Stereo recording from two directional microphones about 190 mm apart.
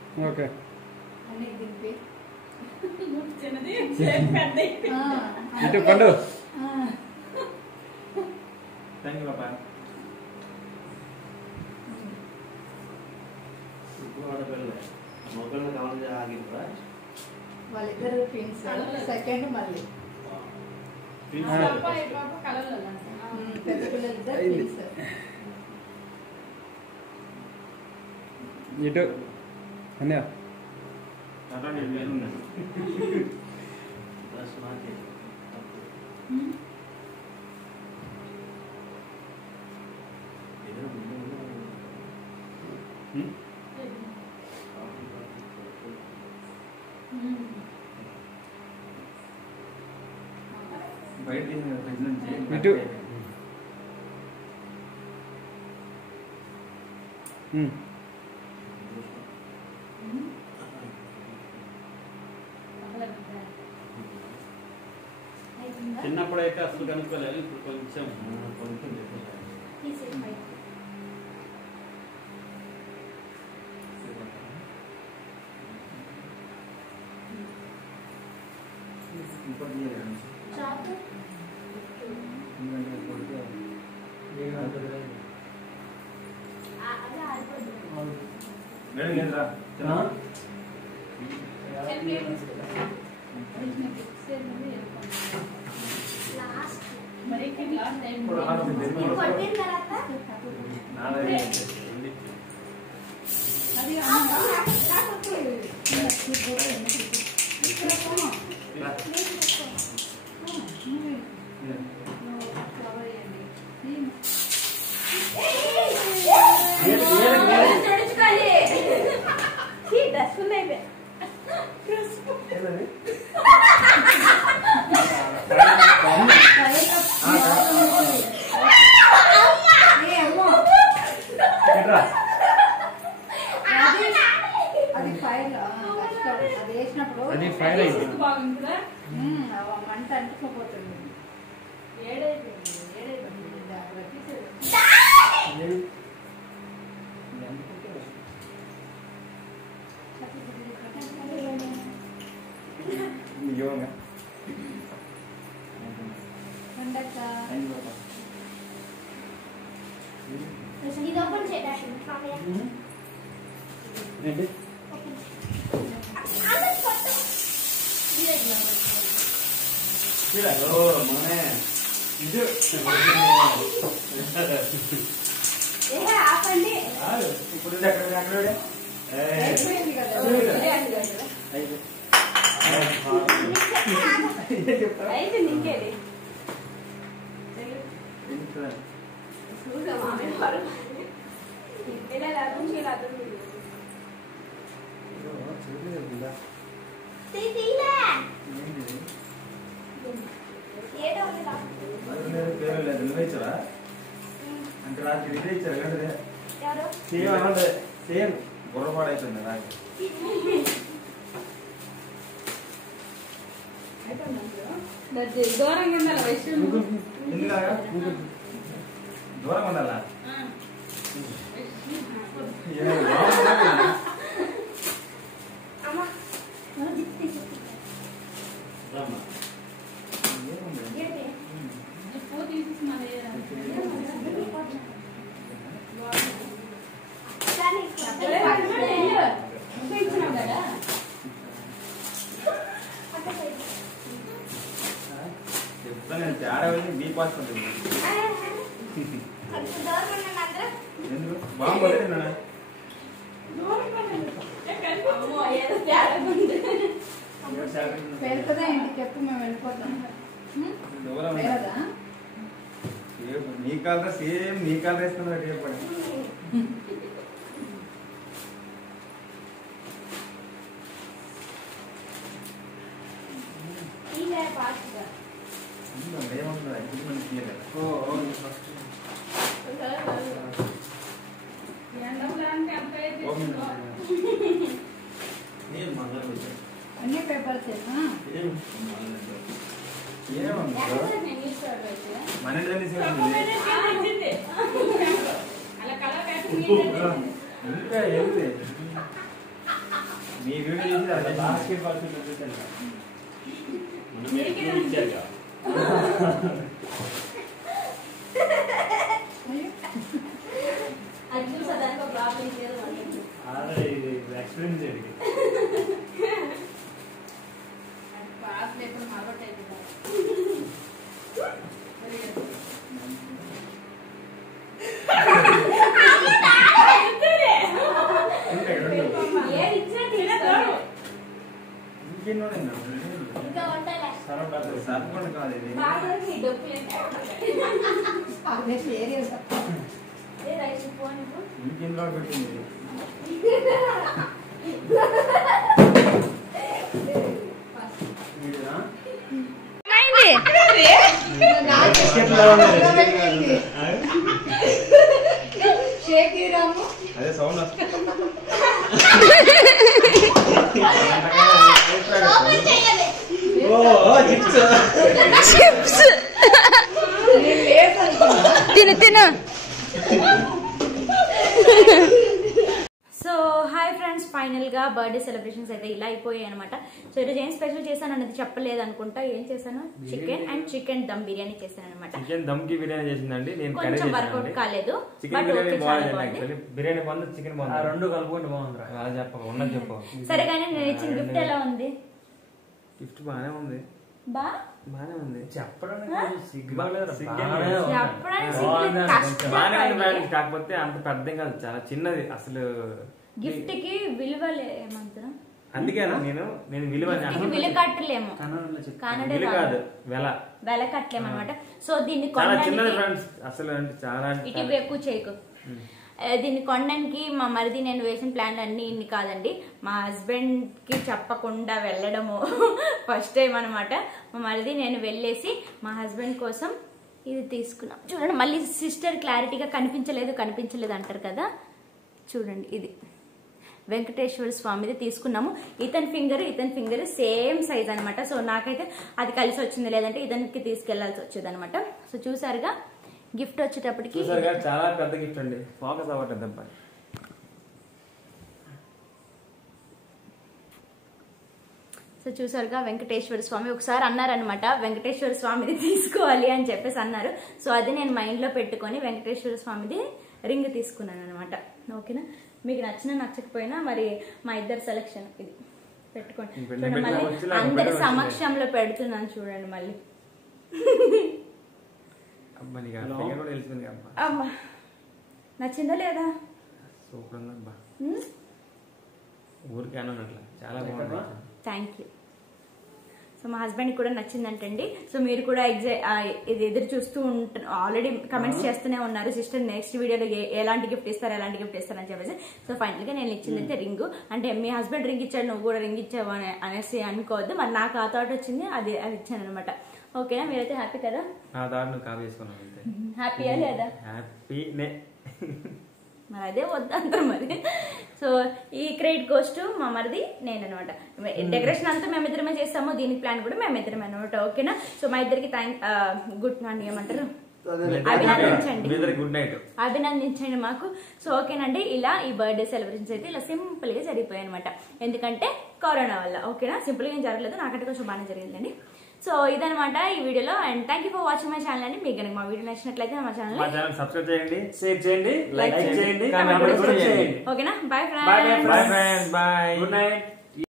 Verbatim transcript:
Okay అన్ని దింపి చిన్నది పెద్దది ఆ ఇటు పండు ఆ థాంక్యూ పాపా ఇప్పుడు ఆడపిల్ల మొగల్ని కావాలి ఆగిరా వాళ్ళిద్దరు ట్విన్స్ సెకండ్ మళ్ళీ పాపా పాపా కలర్లో అంట పెద్ద పిల్లలు ఇద్దరు ట్విన్స్ ఇటు అన్నయ్య టాటా నేను వేరున్నా బస్ మాకే ఇదర హ్మ్ బయట ప్రెసిడెంట్ ఇటు హ్మ్ చిన్నప్పుడైతే అసలు కనుక్కోలేదు ఇప్పుడు కొంచెం కొంచెం இல்ல பாத்துக்க இந்த மேவங்க இது பண்ணி கேளு ஓ ஓ ஃபர்ஸ்ட் என்ன பிளான் கம்பேர் நீ மங்கள வெச்சு अन्य पेपर से हां ये ये नहीं कर रहे थे मैंने नहीं से मैंने अला कलर पैटर्न ఇంకా ఏంటి మీ వీడియో చేసి అదే బాస్కెట్ బాల్ చూపిస్తాను మనం మీకు ఇచ్చారుగా అజ్జు సదాన్ को ప్రాబ్లం చేయాలి అంటే అరే ఇది ఎక్స్‌ప్లెయిన్ చేయండి పాస్ పేపర్ మార్వట్ అయిపోయింది అదే సౌండ్ వస్తుంది ఓ ఓ చిప్స్ చిప్స్ తిను తిను సో హాయ్ ఫ్రెండ్స్ ఫైనల్ గా బర్త్డే సెలబ్రేషన్స్ అయితే ఇలా అయిపోయాయి అనమాట. సో ఈరోజు ఏం స్పెషల్ చేశాను అనేది చెప్పలేదు అనుకుంటా. ఏం చేశాను, chicken and chicken dum biryani చేశాను అనమాట. చికెన్ దమ్ కి బిర్యానీ చేసిందండి. నేను కొంచెం వర్కౌట్ కాలేదు, బట్ ఓకే చాలా బాగుంది. బిర్యానీ బాగుంది, చికెన్ బాగుంది, రెండు కలుపుకుంటే బాగుంది. అది చెప్పు, ఉన్నది చెప్పు. సరే కానీ నేను ఇచ్చిన గిఫ్ట్ ఎలా ఉంది? గిఫ్ట్ బాగానే ఉంది. బా బాగానే ఉంది. చెప్పడానికి కాకపోతే అంత పెద్ద కాదు, చాలా చిన్నది. అసలు గిఫ్ట్ కి విలువ ఏమంటారు, అందుకేనా నేను నేను విలువ విలువ కట్టలేము, విలువ కాదు వెల వెల కట్టలేము అనమాట. సో దీన్ని అసలు చాలా ఇటు ఎక్కువ చేయకు. దీన్ని కొనడానికి మా మరిది నేను వేసిన ప్లాన్లు అన్ని ఇన్ని కాదండి. మా హస్బెండ్ కి చెప్పకుండా వెళ్ళడము ఫస్ట్ టైం అనమాట. మా మరిది నేను వెళ్ళేసి మా హస్బెండ్ కోసం ఇది తీసుకున్నాం. చూడండి, మళ్ళీ సిస్టర్ క్లారిటీగా కనిపించలేదు కనిపించలేదు అంటారు కదా, చూడండి ఇది వెంకటేశ్వర స్వామిది తీసుకున్నాము. ఇతని ఫింగర్ ఇతని ఫింగర్ సేమ్ సైజ్ అనమాట. సో నాకైతే అది కలిసి వచ్చింది, లేదంటే ఇతనికి తీసుకెళ్లాల్సి వచ్చేది అనమాట. సో చూసారుగా గిఫ్ట్ వచ్చేటప్పటికి చాలా పెద్ద గిఫ్ట్ అండి. ఫోకస్ అవ్వట్లేదు అబ్బాయి. సో చూసారుగా వెంకటేశ్వర స్వామి. ఒకసారి అన్నారనమాట వెంకటేశ్వర స్వామిది తీసుకోవాలి అని చెప్పేసి అన్నారు. సో అది నేను మైండ్ లో పెట్టుకొని వెంకటేశ్వర స్వామిది రింగ్ తీసుకున్నాను అనమాట. ఓకేనా, మీకు నచ్చినా నచ్చకపోయినా మరి మా ఇద్దరు సెలెక్షన్ ఇది పెట్టుకోండి. మళ్ళీ అందరి సమక్షంలో పెడుతున్నాను చూడండి. మళ్ళీ అమ్మా నచ్చిందా లేదా? సూపర్ ఉందబ్బా, ఊరికే అన్నట్లా చాలా బాగుంది. Thank you. సో మా హస్బెండ్ కూడా నచ్చిందంటండి. సో మీరు కూడా ఎగ్జా ఇది ఎదురు చూస్తూ ఉంట ఆల్రెడీ కమెంట్స్ చేస్తూనే ఉన్నారు, సిస్టర్ నెక్స్ట్ వీడియోలో ఎలాంటి గిఫ్ట్ ఇస్తారు ఎలాంటి గిఫ్ట్ ఇస్తారని చెప్పేసి. సో ఫైనల్ గా నేను ఇచ్చిందైతే రింగు. అంటే మీ హస్బెండ్ రింగ్ ఇచ్చాడు, నువ్వు కూడా రింగ్ ఇచ్చావు అని అనేసి అనుకోవద్దు. మరి నాకు ఆ థాట్ వచ్చింది, అది అది ఇచ్చాను అనమాట. ఓకేనా, మీరైతే హ్యాపీ కదా? హ్యాపీయా లేదా? మరి అదే వద్దంటారు మరి. సో ఈ క్రెడిట్ గోస్ టు మా మరిది నేను అనమాట. డెకరేషన్ అంతా మేమిద్దరమే చేస్తాము, దీనికి ప్లాన్ కూడా మేమిద్దరమే అనమాట. ఓకేనా, సో మా ఇద్దరికి థ్యాంక్ గుడ్ మార్నింగ్ ఏమంటారు అభినందించండి, అభినందించండి మాకు. సో ఓకేనండి, ఇలా ఈ బర్త్డే సెలబ్రేషన్స్ అయితే ఇలా సింపుల్ గా జరిగిపోయాయి అనమాట. ఎందుకంటే కరోనా వల్ల. ఓకేనా, సింపుల్ గా ఏం జరగలేదు, నాకంటే కొంచెం బాగానే జరిగిందండి. సో ఇదనమాట ఈ వీడియోలో. And thank you for watching my channel అండి. మీకు కనుక మా వీడియో నచ్చినట్లయితే మా ఛానల్ సబ్స్క్రైబ్ చేయండి, షేర్ చేయండి, లైక్ చేయండి, కామెంట్ చేయండి. ఓకేనా, bye friends, bye friends, by, good night.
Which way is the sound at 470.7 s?
10° right (ahead or behind).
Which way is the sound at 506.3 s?
10° right (ahead or behind).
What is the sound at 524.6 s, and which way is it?
A woman's voice, 10° right (ahead or behind).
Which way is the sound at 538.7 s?
10° left (ahead or behind).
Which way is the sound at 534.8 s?
20° right (ahead or behind).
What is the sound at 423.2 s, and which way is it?
A woman's voice, 5° right (ahead or behind).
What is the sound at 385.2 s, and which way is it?
A man's voice, 10° left (ahead or behind).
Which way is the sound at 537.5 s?
10° right (ahead or behind).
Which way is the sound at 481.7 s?
10° right (ahead or behind).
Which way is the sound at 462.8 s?
5° right (ahead or behind).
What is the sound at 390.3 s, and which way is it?
A woman's voice, 10° right (ahead or behind).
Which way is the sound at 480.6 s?
10° left (ahead or behind).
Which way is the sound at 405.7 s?
10° left (ahead or behind).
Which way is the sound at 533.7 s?
10° left (ahead or behind).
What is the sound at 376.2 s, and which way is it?
A woman's voice, 10° right (ahead or behind).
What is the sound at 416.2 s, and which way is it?
A woman's voice, 5° right (ahead or behind).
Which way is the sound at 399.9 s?
10° left (ahead or behind).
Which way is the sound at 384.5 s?
5° right (ahead or behind).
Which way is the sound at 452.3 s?
5° right (ahead or behind).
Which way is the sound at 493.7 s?
10° right (ahead or behind).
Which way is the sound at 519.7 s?
10° right (ahead or behind).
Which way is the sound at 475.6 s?
10° right (ahead or behind).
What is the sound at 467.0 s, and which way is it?
A woman's voice, 10° right (ahead or behind).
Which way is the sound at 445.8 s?
15° left (ahead or behind).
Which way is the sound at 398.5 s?
10° right (ahead or behind).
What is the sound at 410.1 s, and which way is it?
Speech, 10° left (ahead or behind).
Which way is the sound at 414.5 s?
Centre (ahead or behind).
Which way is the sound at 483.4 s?
10° right (ahead or behind).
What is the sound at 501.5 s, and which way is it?
Speech, 10° left (ahead or behind).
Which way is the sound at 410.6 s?
5° right (ahead or behind).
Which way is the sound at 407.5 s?
5° right (ahead or behind).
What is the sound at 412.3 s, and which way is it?
Speech, 10° left (ahead or behind).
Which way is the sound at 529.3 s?
5° right (ahead or behind).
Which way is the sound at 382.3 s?
10° left (ahead or behind).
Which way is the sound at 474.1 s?
10° right (ahead or behind).